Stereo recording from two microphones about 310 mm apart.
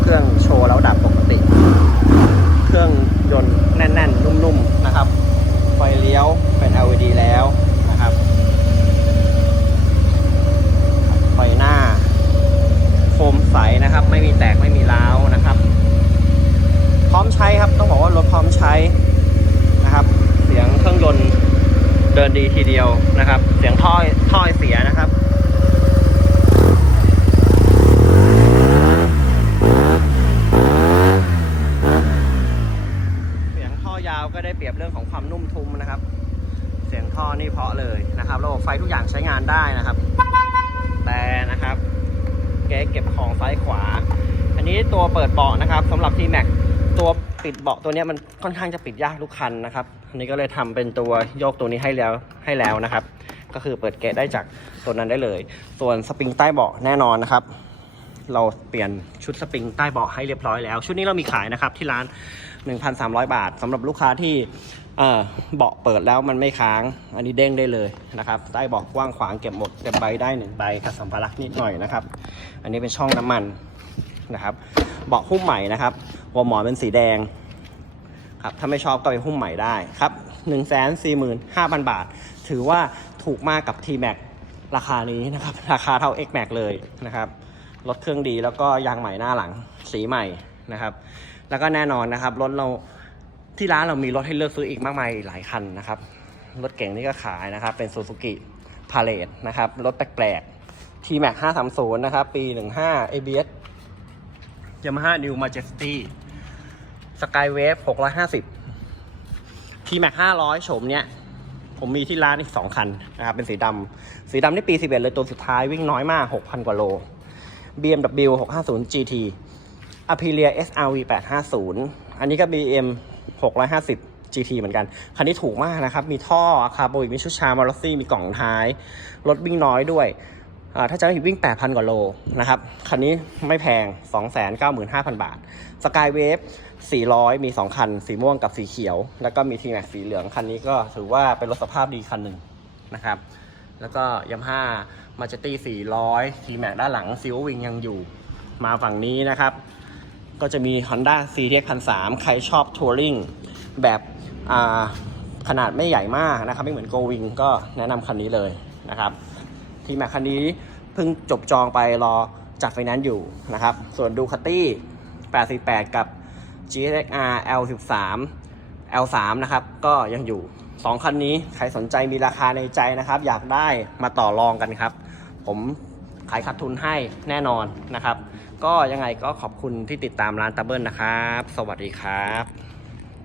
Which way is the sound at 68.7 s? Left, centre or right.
Centre.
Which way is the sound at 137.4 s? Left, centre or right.
Centre.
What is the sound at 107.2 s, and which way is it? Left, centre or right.
Speech, centre.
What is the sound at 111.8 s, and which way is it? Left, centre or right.
Speech, centre.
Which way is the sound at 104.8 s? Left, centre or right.
Centre.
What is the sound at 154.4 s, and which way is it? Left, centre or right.
Speech, centre.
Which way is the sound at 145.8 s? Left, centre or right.
Centre.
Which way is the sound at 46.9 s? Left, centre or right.
Centre.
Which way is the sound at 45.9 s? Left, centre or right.
Centre.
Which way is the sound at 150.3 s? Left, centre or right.
Centre.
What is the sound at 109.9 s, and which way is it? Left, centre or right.
Speech, centre.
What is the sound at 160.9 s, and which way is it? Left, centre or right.
A man's voice, centre.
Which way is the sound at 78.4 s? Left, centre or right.
Centre.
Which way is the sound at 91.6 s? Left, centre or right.
Centre.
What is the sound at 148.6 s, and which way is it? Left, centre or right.
Speech, right.